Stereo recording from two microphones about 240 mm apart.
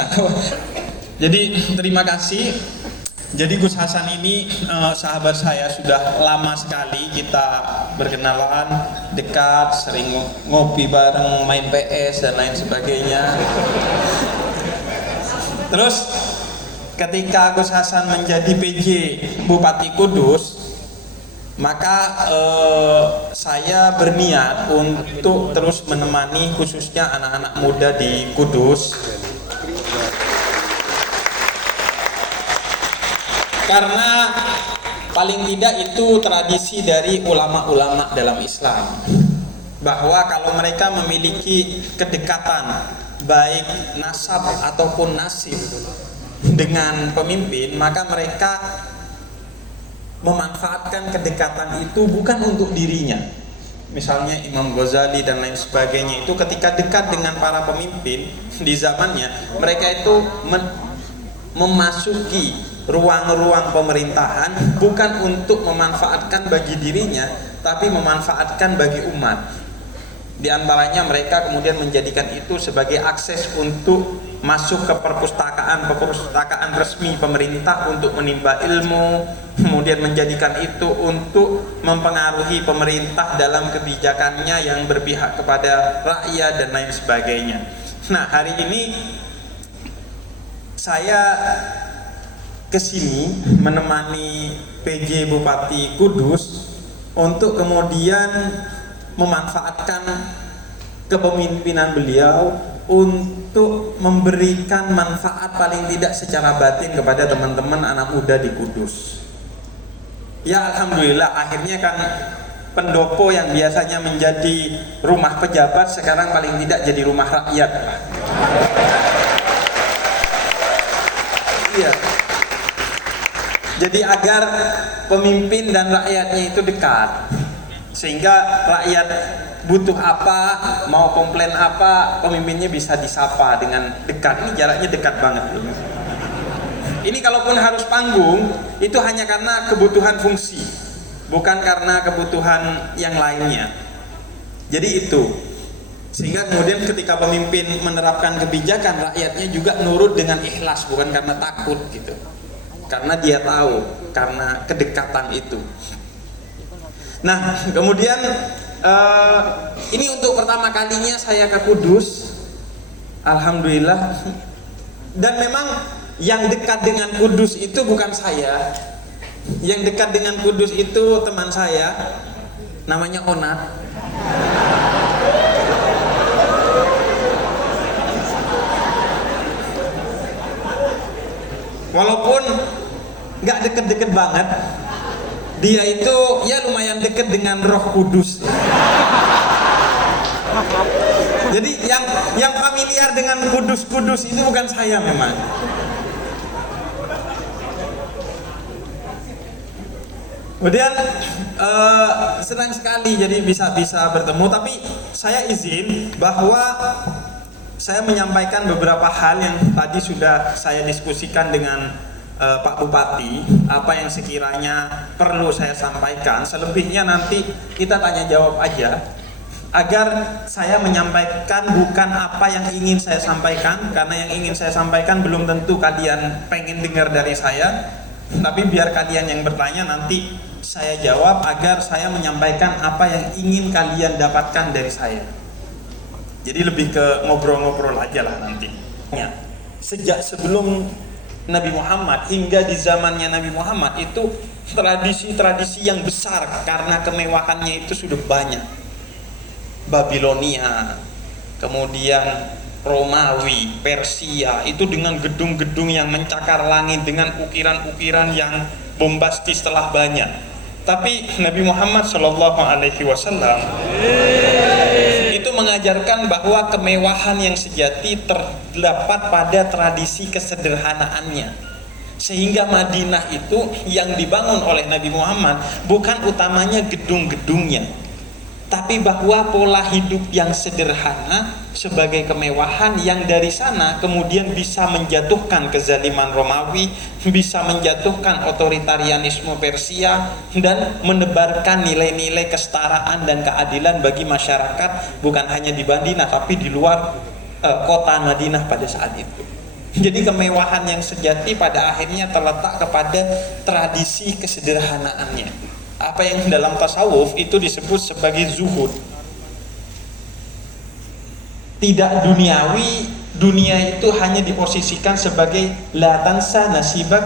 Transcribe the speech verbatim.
Jadi terima kasih. Jadi Gus Hasan ini eh, sahabat saya, sudah lama sekali kita berkenalan, dekat, sering ngopi bareng, main P S dan lain sebagainya. Terus ketika Gus Hasan menjadi P J Bupati Kudus, maka eh, saya berniat untuk terus menemani khususnya anak-anak muda di Kudus, karena paling tidak itu tradisi dari ulama-ulama dalam Islam, bahwa kalau mereka memiliki kedekatan baik nasab ataupun nasib dengan pemimpin, maka mereka memanfaatkan kedekatan itu bukan untuk dirinya. Misalnya Imam Ghazali dan lain sebagainya itu ketika dekat dengan para pemimpin di zamannya, mereka itu memasuki ruang-ruang pemerintahan bukan untuk memanfaatkan bagi dirinya, tapi memanfaatkan bagi umat. Di antaranya mereka kemudian menjadikan itu sebagai akses untuk masuk ke perpustakaan perpustakaan resmi pemerintah untuk menimba ilmu, kemudian menjadikan itu untuk mempengaruhi pemerintah dalam kebijakannya yang berpihak kepada rakyat dan lain sebagainya. Nah, hari ini saya kesini menemani P J Bupati Kudus untuk kemudian memanfaatkan kepemimpinan beliau untuk memberikan manfaat paling tidak secara batin kepada teman-teman anak muda di Kudus. Ya alhamdulillah, akhirnya kan pendopo yang biasanya menjadi rumah pejabat sekarang paling tidak jadi rumah rakyat. Iya. Jadi agar pemimpin dan rakyatnya itu dekat, sehingga rakyat butuh apa, mau komplain apa, pemimpinnya bisa disapa dengan dekat. Ini jaraknya dekat banget loh. Ini kalaupun harus panggung, itu hanya karena kebutuhan fungsi, bukan karena kebutuhan yang lainnya. Jadi itu, sehingga kemudian ketika pemimpin menerapkan kebijakan, rakyatnya juga nurut dengan ikhlas, bukan karena takut gitu, karena dia tahu, karena kedekatan itu. Nah, kemudian uh, ini untuk pertama kalinya saya ke Kudus. Alhamdulillah. Dan memang yang dekat dengan Kudus itu bukan saya. Yang dekat dengan Kudus itu teman saya, namanya Onat. Walaupun nggak deket-deket banget, dia itu ya lumayan deket dengan Roh Kudus. Jadi yang yang familiar dengan kudus-kudus itu bukan saya memang. Kemudian uh, senang sekali jadi bisa-bisa bertemu. Tapi saya izin bahwa saya menyampaikan beberapa hal yang tadi sudah saya diskusikan dengan uh, Pak Bupati, apa yang sekiranya perlu saya sampaikan. Selebihnya nanti kita tanya jawab aja, agar saya menyampaikan bukan apa yang ingin saya sampaikan, karena yang ingin saya sampaikan belum tentu kalian pengen dengar dari saya, tapi biar kalian yang bertanya nanti saya jawab, agar saya menyampaikan apa yang ingin kalian dapatkan dari saya. Jadi lebih ke ngobrol-ngobrol aja lah nanti. Sejak sebelum Nabi Muhammad hingga di zamannya Nabi Muhammad itu tradisi-tradisi yang besar karena kemewahannya itu sudah banyak. Babilonia, kemudian Romawi, Persia, itu dengan gedung-gedung yang mencakar langit, dengan ukiran-ukiran yang bombastis telah banyak. Tapi Nabi Muhammad Shallallahu Alaihi Wasallam itu mengajarkan bahwa kemewahan yang sejati terdapat pada tradisi kesederhanaannya. Sehingga Madinah itu yang dibangun oleh Nabi Muhammad bukan utamanya gedung-gedungnya, tapi bahwa pola hidup yang sederhana sebagai kemewahan yang dari sana kemudian bisa menjatuhkan kezaliman Romawi, bisa menjatuhkan otoritarianisme Persia, dan menebarkan nilai-nilai kesetaraan dan keadilan bagi masyarakat bukan hanya di Madinah tapi di luar uh, kota Madinah pada saat itu. Jadi kemewahan yang sejati pada akhirnya terletak kepada tradisi kesederhanaannya. Apa yang dalam tasawuf itu disebut sebagai zuhud. Tidak duniawi, dunia itu hanya diposisikan sebagai la tansa nasibak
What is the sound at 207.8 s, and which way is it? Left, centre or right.
A man's voice, left.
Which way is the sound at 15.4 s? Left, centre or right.
Left.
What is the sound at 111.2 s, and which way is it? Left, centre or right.
A man's voice, left.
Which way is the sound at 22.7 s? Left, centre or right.
Left.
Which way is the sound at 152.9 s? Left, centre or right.
Left.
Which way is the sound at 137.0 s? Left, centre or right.
Left.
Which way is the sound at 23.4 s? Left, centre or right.
Left.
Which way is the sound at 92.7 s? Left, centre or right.
Left.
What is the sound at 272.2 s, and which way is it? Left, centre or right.
A man's voice, left.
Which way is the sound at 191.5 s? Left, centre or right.
Left.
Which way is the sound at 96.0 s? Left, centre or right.
Left.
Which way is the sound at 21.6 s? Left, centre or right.
Left.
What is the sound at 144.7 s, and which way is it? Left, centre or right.
A man's voice, left.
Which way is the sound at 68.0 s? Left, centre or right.
Left.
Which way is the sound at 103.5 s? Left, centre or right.
Left.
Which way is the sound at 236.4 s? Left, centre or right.
Left.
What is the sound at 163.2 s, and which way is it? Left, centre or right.
Speech, left.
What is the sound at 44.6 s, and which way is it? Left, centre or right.
A man's voice, left.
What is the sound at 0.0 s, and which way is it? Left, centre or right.
A man's voice, left.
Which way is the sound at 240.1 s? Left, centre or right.
Left.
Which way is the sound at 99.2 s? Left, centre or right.
Left.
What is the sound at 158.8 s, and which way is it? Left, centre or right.
Speech, left.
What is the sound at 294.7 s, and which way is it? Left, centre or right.
A man's voice, left.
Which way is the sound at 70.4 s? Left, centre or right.
Left.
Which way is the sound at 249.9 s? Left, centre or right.
Left.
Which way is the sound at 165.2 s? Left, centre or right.
Left.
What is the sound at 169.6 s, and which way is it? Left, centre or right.
A man's voice, left.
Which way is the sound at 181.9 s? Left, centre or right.
Left.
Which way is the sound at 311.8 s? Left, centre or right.
Left.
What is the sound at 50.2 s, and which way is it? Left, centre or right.
A man's voice, left.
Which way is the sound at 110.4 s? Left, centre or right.
Left.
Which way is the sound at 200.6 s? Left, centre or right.
Left.